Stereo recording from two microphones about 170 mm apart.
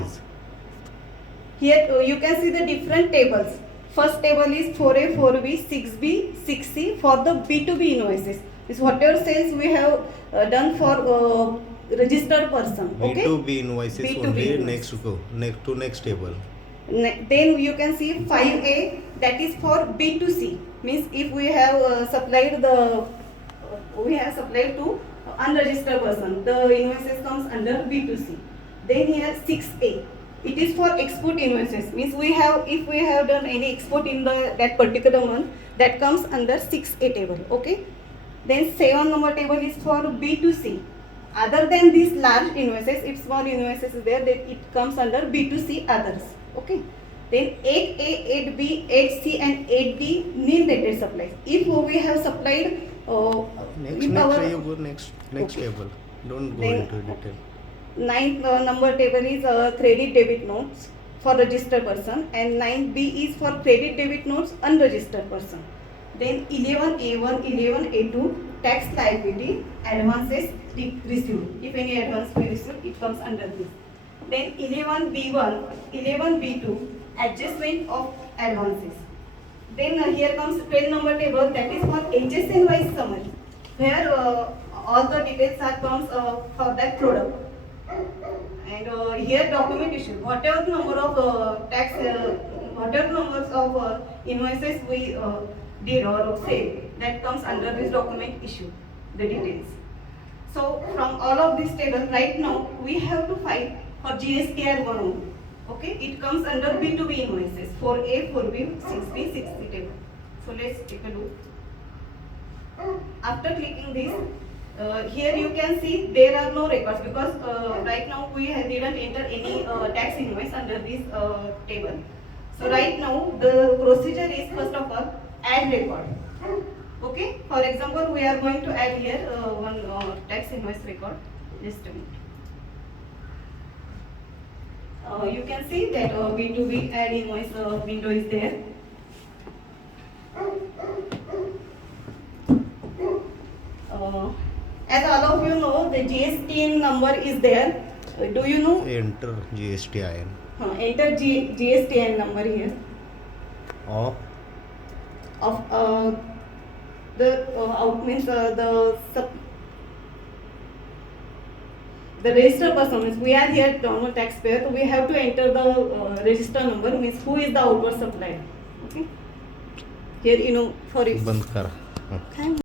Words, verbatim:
Here uh, you can see the different tables. First table is four A, four B, six B, six C for the B two B invoices. Is whatever sales we have uh, done for uh, registered person. Okay. B two B invoices B two B only invoice. Next go next to next table. Ne then you can see five A, that is for B two C. Means if we have uh, supplied the uh, we have supplied to unregistered person, the invoices comes under B two C. Then here six A. It is for export invoices. Means we have, if we have done any export in the that particular month, that comes under six A table. Okay. Then seven number table is for B two C. Other than these large invoices, if small invoices is there, then it comes under B two C others. Okay. Then eight A, eight B, eight C and eight D nil rated supplies. If we have supplied uh, next, next our, you go next next okay. table. Don't go then, into detail. Ninth uh, number table is uh, credit debit notes for registered person, and nine B is for credit debit notes unregistered person. Then eleven A one, eleven A two tax liability advances received. If any advance we receive, it comes under this. Then eleven B one, eleven B two adjustment of advances. Then uh, here comes twelve number table, that is for H S N wise summary. Here uh, all the details are comes uh, for that product. And uh, here documentation, whatever number of uh, tax, uh, whatever numbers of uh, invoices we uh, did or say, that comes under this document issue, the details. So from all of this table, right now we have to find for G S T R one. Okay, it comes under B two B invoices, four A, four B, six B, six C table. So let's take a look. After clicking this, Uh, here you can see there are no records because uh, right now we didn't enter any uh, tax invoice under this uh, table. So right now the procedure is, first of all, add record. Okay, for example, we are going to add here uh, one uh, tax invoice record. Just a minute. Uh, you can see that uh, B two B add invoice uh, window is there. Uh, As all of you know, the G S T N number is there. Uh, do you know? Enter G S T I N. Uh, enter G GSTIN number here. Of? Of uh, the uh, out means uh, the sub the registered person. Means we are here normal taxpayer, so we have to enter the uh, register number. Means who is the outward supplier. Okay. Here you know for it. बंद करा.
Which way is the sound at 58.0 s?
50° left (ahead or behind).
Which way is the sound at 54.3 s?
Centre (ahead or behind).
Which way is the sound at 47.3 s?
50° left (ahead or behind).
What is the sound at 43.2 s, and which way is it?
A woman's voice, 50° left (ahead or behind).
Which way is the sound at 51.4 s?
50° left (ahead or behind).